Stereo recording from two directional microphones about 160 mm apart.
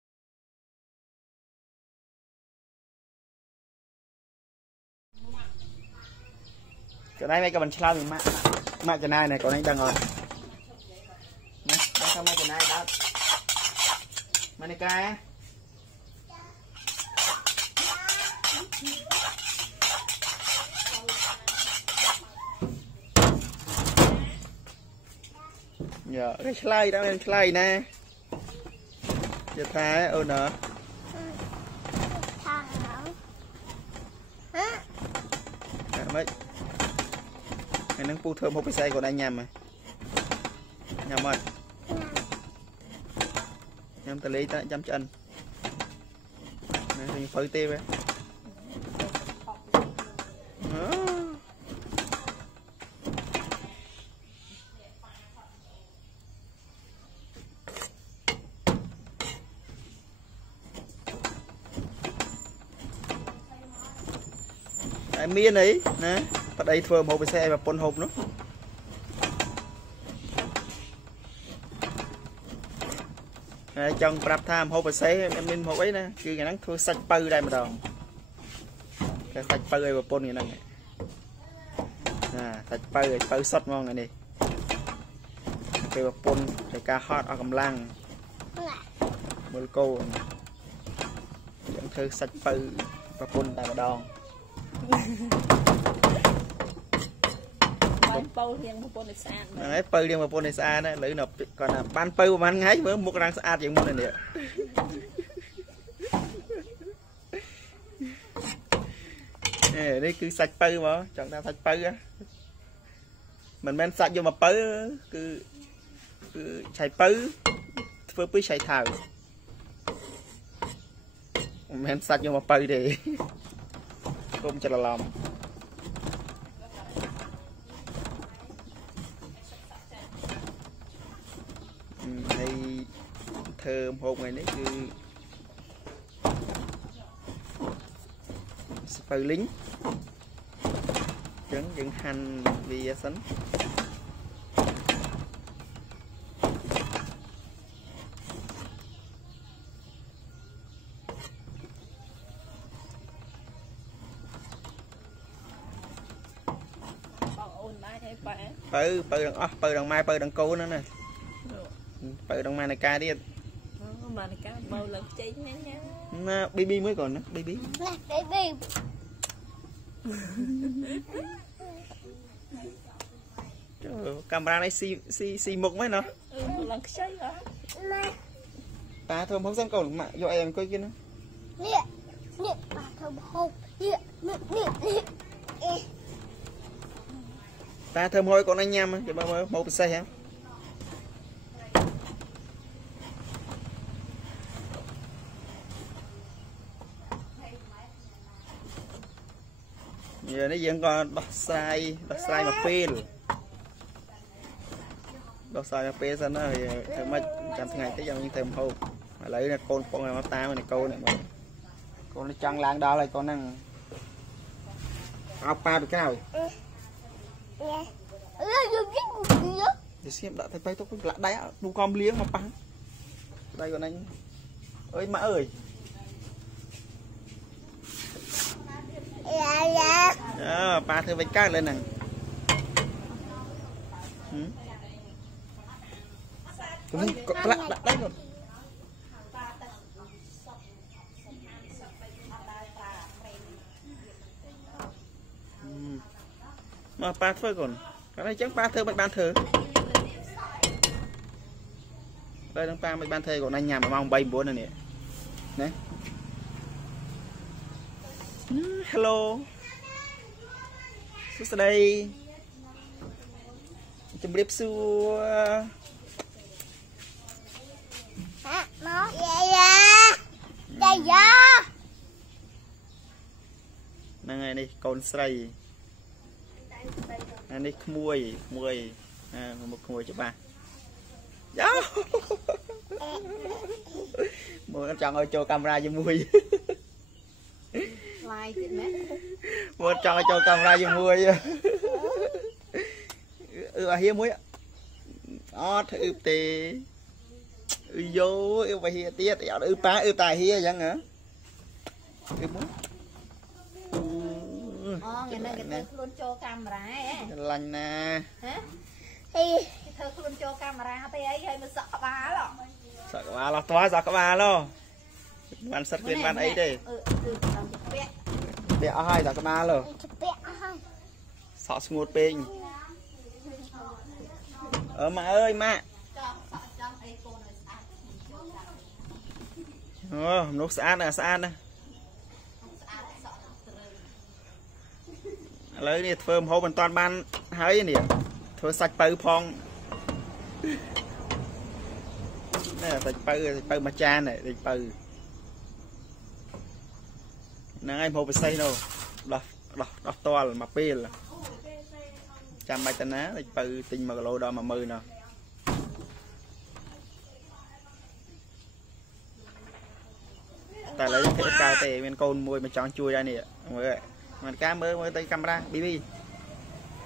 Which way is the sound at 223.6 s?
5° left (ahead or behind).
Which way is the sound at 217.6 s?
Centre (ahead or behind).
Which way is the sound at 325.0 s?
5° left (ahead or behind).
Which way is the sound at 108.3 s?
15° right (ahead or behind).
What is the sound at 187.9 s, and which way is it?
Speech, 5° left (ahead or behind).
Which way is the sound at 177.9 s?
15° right (ahead or behind).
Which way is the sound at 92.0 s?
5° left (ahead or behind).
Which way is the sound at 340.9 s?
25° right (ahead or behind).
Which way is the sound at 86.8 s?
5° left (ahead or behind).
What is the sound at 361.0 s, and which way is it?
Speech, 10° right (ahead or behind).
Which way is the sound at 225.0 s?
Centre (ahead or behind).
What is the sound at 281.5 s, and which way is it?
Speech, 5° left (ahead or behind).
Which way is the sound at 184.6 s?
5° right (ahead or behind).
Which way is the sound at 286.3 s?
Centre (ahead or behind).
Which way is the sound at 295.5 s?
Centre (ahead or behind).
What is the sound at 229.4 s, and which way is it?
Child singing, 5° right (ahead or behind).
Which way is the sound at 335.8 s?
5° left (ahead or behind).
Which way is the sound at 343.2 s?
5° left (ahead or behind).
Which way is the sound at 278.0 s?
5° left (ahead or behind).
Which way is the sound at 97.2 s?
15° right (ahead or behind).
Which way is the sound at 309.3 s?
5° right (ahead or behind).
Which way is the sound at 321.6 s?
5° left (ahead or behind).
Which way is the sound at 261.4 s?
5° left (ahead or behind).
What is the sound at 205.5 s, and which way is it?
Speech, 5° left (ahead or behind).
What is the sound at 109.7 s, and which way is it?
Speech, 10° left (ahead or behind).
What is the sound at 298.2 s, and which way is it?
A man's voice, 5° left (ahead or behind).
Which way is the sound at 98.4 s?
15° left (ahead or behind).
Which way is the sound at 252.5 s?
5° left (ahead or behind).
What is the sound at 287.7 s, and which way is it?
Speech, centre (ahead or behind).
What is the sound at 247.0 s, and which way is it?
Speech, 5° left (ahead or behind).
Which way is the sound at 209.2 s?
5° left (ahead or behind).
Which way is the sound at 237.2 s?
Centre (ahead or behind).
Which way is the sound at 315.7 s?
5° left (ahead or behind).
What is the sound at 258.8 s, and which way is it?
Speech, 5° left (ahead or behind).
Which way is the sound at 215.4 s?
5° left (ahead or behind).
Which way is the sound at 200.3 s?
5° left (ahead or behind).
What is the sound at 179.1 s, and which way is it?
Speech, centre (ahead or behind).